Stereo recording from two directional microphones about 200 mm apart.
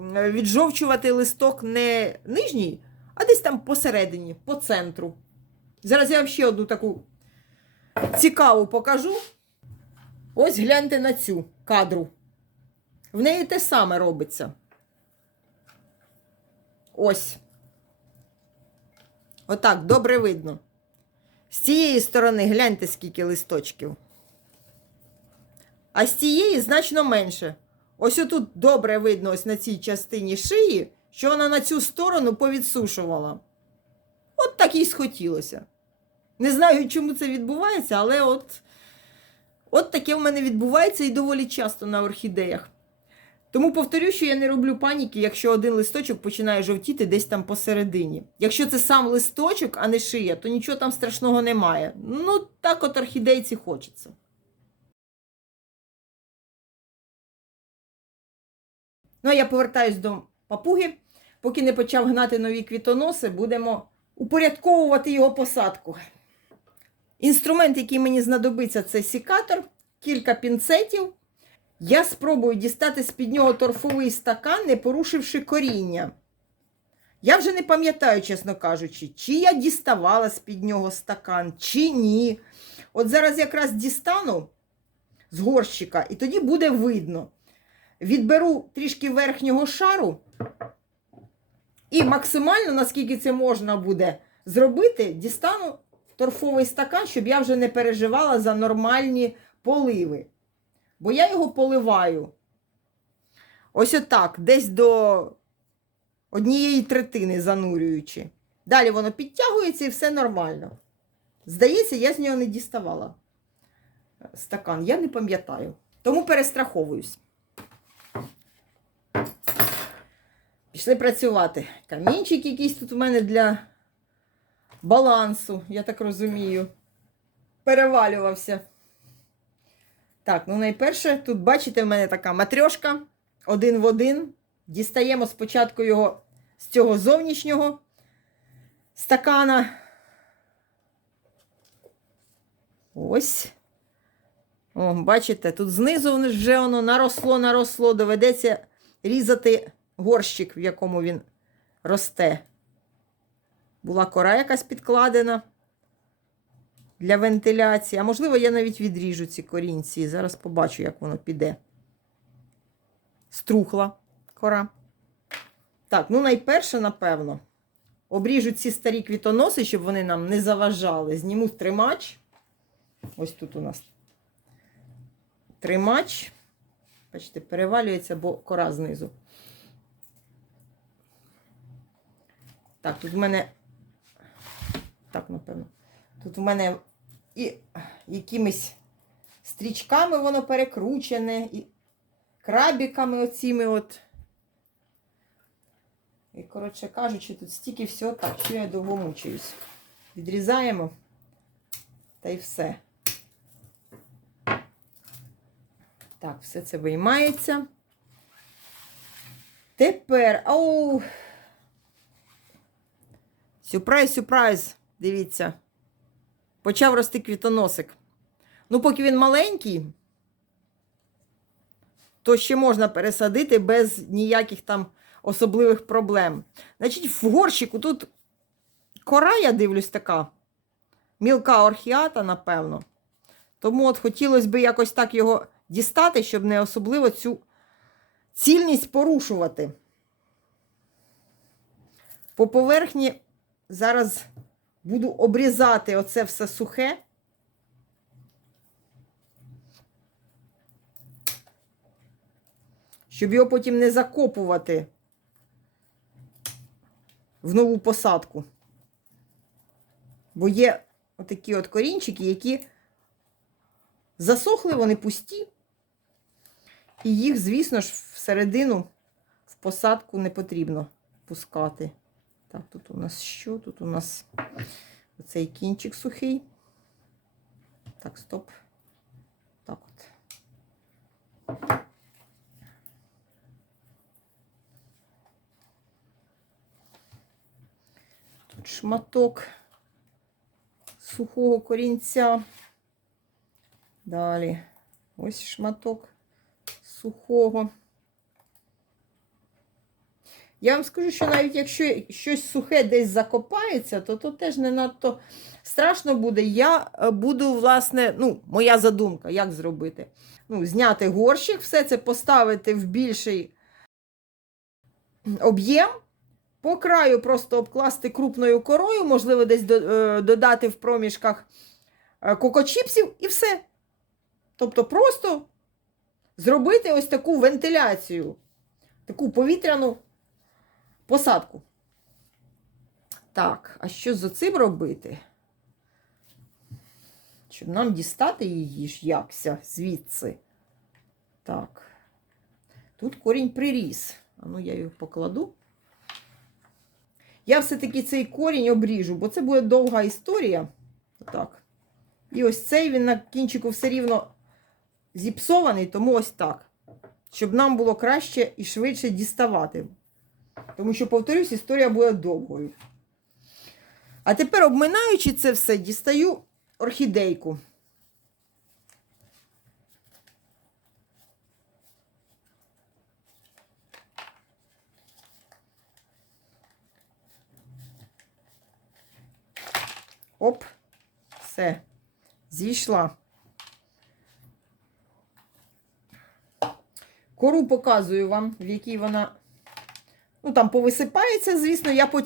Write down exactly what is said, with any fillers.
віджовчувати листок не нижній, а десь там посередині, по центру. Зараз я вам ще одну таку цікаву покажу. Ось гляньте на цю кадру. В неї те саме робиться. Ось. Отак, добре видно. З цієї сторони гляньте, скільки листочків. А з цієї значно менше. Ось отут добре видно, ось на цій частині шиї, що вона на цю сторону повідсушувала. От так їй схотілося. Не знаю, чому це відбувається, але от, от таке в мене відбувається і доволі часто на орхідеях. Тому повторю, що я не роблю паніки, якщо один листочок починає жовтіти десь там посередині. Якщо це сам листочок, а не шия, то нічого там страшного немає. Ну, так от орхідейці хочеться. Ну, а я повертаюсь до папуги. Поки не почав гнати нові квітоноси, будемо упорядковувати його посадку. Інструмент, який мені знадобиться, це сікатор, кілька пінцетів. Я спробую дістати з-під нього торфовий стакан, не порушивши коріння. Я вже не пам'ятаю, чесно кажучи, чи я діставала з-під нього стакан, чи ні. От зараз якраз дістану з горщика, і тоді буде видно. Відберу трішки верхнього шару і максимально, наскільки це можна буде зробити, дістану торфовий стакан, щоб я вже не переживала за нормальні поливи. Бо я його поливаю ось отак, десь до однієї третини занурюючи. Далі воно підтягується і все нормально. Здається, я з нього не діставала стакан, я не пам'ятаю. Тому перестраховуюсь. Пішли працювати. Камінчик якийсь тут у мене для балансу, я так розумію, перевалювався. Так, ну найперше, тут, бачите, в мене така матрьошка, один в один. Дістаємо спочатку його з цього зовнішнього стакана. Ось. О, бачите, тут знизу вже воно наросло, наросло. Доведеться різати горщик, в якому він росте. Була кора якась підкладена для вентиляції. А можливо, я навіть відріжу ці корінці. Зараз побачу, як воно піде. Струхла кора. Так, ну найперше, напевно, обріжу ці старі квітоноси, щоб вони нам не заважали. Зніму тримач. Ось тут у нас тримач. Бачите, перевалюється, бо кора знизу. Так, тут в мене... Так, напевно. Тут в мене і якимись стрічками воно перекручене, і крабіками оціми от. І, коротше кажучи, тут стільки всього. Так, що я довго мучаюсь. Відрізаємо, та й все. Так, все це виймається. Тепер, оу, сюрприз, сюрприз, дивіться. почав рости квітоносик. Ну, поки він маленький, то ще можна пересадити без ніяких там особливих проблем. Значить, в горщику тут кора, я дивлюсь, така. Мілка орхіата, напевно. Тому от хотілося б якось так його дістати, щоб не особливо цю цільність порушувати. По поверхні зараз буду обрізати оце все сухе. Щоб його потім не закопувати в нову посадку. Бо є отакі от корінчики, які засохли, вони пусті. І їх, звісно ж, всередину в посадку не потрібно пускати. Так, тут у нас що? Тут у нас оцей кінчик сухий. Так, стоп. Так от. Тут шматок сухого корінця. Далі ось шматок сухого. Я вам скажу, що навіть якщо щось сухе десь закопається, то то теж не надто страшно буде. Я буду, власне, ну, моя задумка, як зробити. Ну, зняти горщик, все це поставити в більший об'єм, по краю просто обкласти крупною корою, можливо, десь додати в проміжках кокочіпсів і все. Тобто просто зробити ось таку вентиляцію, таку повітряну посадку. Так, а що з оцим робити? Щоб нам дістати її ж якся звідси. Так. Тут корінь приріс. А ну я його покладу. Я все-таки цей корінь обріжу, бо це буде довга історія. Так. І ось цей він на кінчику все рівно зіпсований, тому ось так. Щоб нам було краще і швидше діставати. Тому що, повторюсь, історія буде довгою. А тепер, обминаючи це все, дістаю орхідейку. Оп, все, зійшла. Кору показую вам, в якій вона, ну там повисипається, звісно, я потім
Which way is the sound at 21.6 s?
60° right (ahead or behind).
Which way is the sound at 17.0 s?
55° right (ahead or behind).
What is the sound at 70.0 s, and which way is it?
Speech, 55° right (ahead or behind).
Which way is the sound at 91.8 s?
55° right (ahead or behind).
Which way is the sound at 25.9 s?
60° right (ahead or behind).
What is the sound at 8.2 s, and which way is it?
Speech, 55° right (ahead or behind).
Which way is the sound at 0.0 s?
60° right (ahead or behind).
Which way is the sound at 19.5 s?
60° right (ahead or behind).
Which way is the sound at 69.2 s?
55° right (ahead or behind).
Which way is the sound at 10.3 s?
55° right (ahead or behind).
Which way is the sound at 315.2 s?
50° right (ahead or behind).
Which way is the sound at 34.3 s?
60° right (ahead or behind).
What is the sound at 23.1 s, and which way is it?
Speech, 60° right (ahead or behind).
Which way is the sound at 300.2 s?
55° right (ahead or behind).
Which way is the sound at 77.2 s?
55° right (ahead or behind).